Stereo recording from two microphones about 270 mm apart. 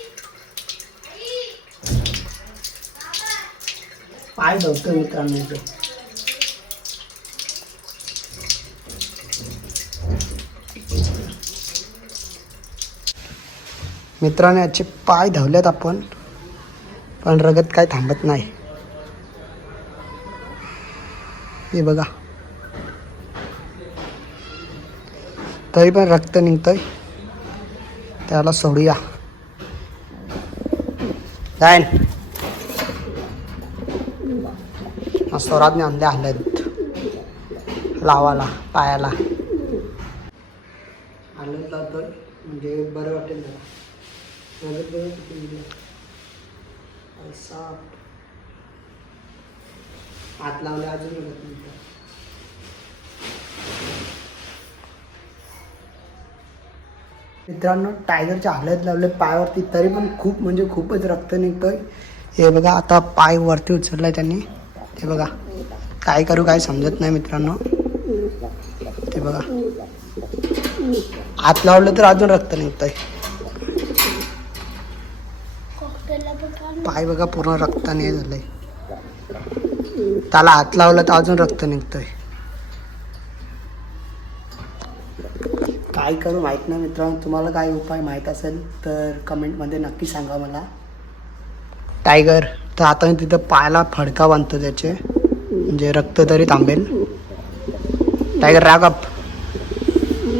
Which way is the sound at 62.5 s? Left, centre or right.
Right.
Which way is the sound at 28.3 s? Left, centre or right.
Centre.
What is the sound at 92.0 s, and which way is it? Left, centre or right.
A man's voice, centre.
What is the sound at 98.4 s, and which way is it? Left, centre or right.
A man's voice, centre.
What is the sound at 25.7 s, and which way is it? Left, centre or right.
Speech, centre.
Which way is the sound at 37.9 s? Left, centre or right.
Centre.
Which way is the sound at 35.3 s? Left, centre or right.
Centre.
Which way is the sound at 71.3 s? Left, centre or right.
Centre.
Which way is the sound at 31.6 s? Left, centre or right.
Centre.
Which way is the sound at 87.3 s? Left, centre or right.
Centre.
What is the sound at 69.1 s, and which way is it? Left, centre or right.
Speech, centre.